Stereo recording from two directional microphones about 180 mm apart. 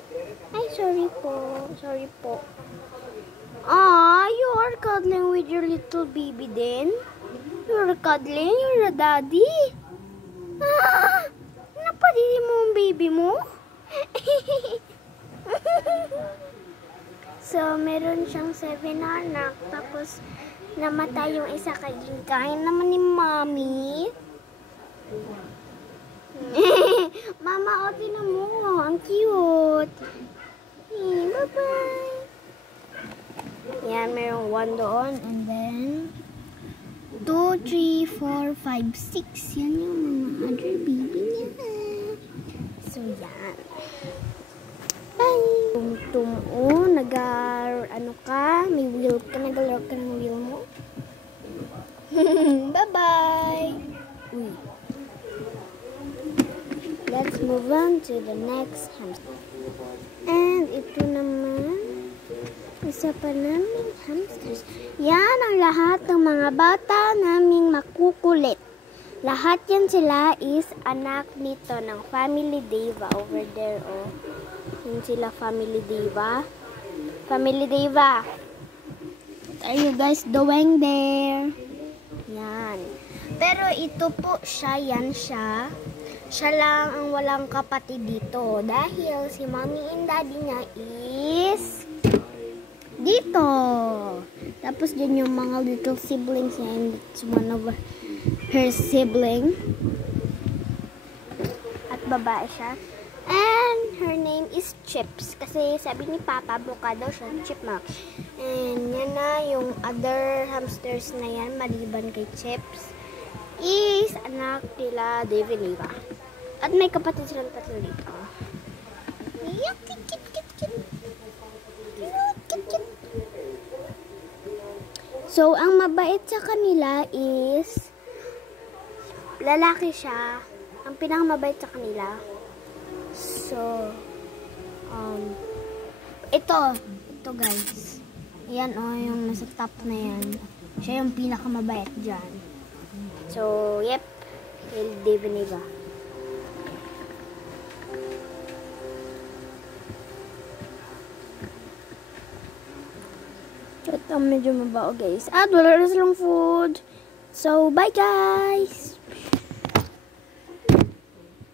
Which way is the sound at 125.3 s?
25° left (ahead or behind).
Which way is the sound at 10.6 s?
Centre (ahead or behind).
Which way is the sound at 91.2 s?
Centre (ahead or behind).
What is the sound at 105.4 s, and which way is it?
A woman's voice, 10° right (ahead or behind).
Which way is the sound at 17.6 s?
5° left (ahead or behind).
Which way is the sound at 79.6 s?
25° right (ahead or behind).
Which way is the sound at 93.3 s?
10° left (ahead or behind).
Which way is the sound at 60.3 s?
15° left (ahead or behind).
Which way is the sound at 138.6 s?
20° left (ahead or behind).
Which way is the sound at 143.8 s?
Centre (ahead or behind).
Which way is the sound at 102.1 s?
5° right (ahead or behind).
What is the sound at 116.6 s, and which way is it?
A woman's voice, 5° right (ahead or behind).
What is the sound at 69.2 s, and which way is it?
Speech, 10° left (ahead or behind).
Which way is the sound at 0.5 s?
5° right (ahead or behind).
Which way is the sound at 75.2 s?
15° left (ahead or behind).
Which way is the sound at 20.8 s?
5° left (ahead or behind).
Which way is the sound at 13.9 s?
Centre (ahead or behind).